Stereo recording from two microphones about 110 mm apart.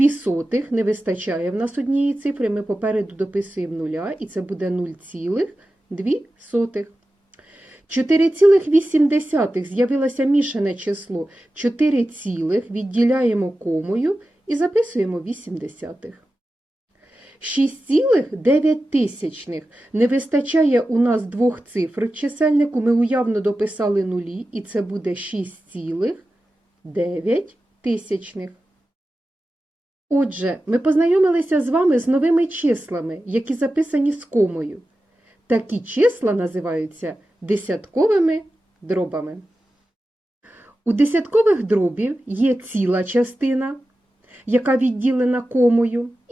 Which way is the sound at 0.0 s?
20° right (ahead or behind).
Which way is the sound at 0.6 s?
15° right (ahead or behind).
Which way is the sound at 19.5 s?
25° right (ahead or behind).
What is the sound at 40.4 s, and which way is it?
Speech, 15° right (ahead or behind).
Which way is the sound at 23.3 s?
15° right (ahead or behind).